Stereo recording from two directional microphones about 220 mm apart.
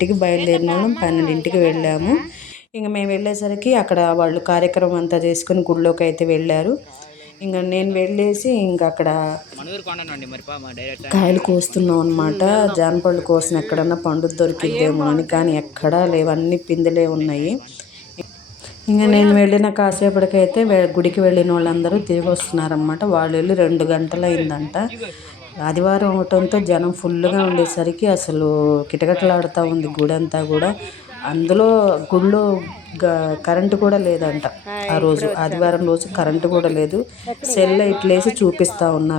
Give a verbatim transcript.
పన్నెండింటికి బయలుదేరినాము, పన్నెండింటికి వెళ్ళాము. ఇంక మేము వెళ్ళేసరికి అక్కడ వాళ్ళు కార్యక్రమం అంతా చేసుకుని గుడిలోకి అయితే వెళ్ళారు. ఇంకా నేను వెళ్ళేసి ఇంకా అక్కడ కాయలు కోస్తున్నాం అనమాట. జానపళ్ళు కోసిన ఎక్కడన్నా పండు దొరికిద్దేమో అని, కానీ ఎక్కడా లేవు, అన్ని పిందెలే ఉన్నాయి. ఇంకా నేను వెళ్ళిన కాసేపటికైతే గుడికి వెళ్ళిన వాళ్ళందరూ తిరిగి వస్తున్నారన్నమాట. వాళ్ళు వెళ్ళి రెండు గంటలు అయిందంట. ఆదివారం అవటంతో జనం ఫుల్గా ఉండేసరికి అసలు కిటకిటలాడుతూ ఉంది గుడి అంతా కూడా. అందులో గుడిలో కరెంటు కూడా లేదంట ఆ రోజు, ఆదివారం రోజు కరెంటు కూడా లేదు. సెల్ ఇట్లేసి చూపిస్తూ ఉన్నారు.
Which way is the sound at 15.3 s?
30° left (ahead or behind).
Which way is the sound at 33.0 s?
25° left (ahead or behind).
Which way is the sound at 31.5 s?
25° left (ahead or behind).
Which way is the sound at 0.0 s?
35° left (ahead or behind).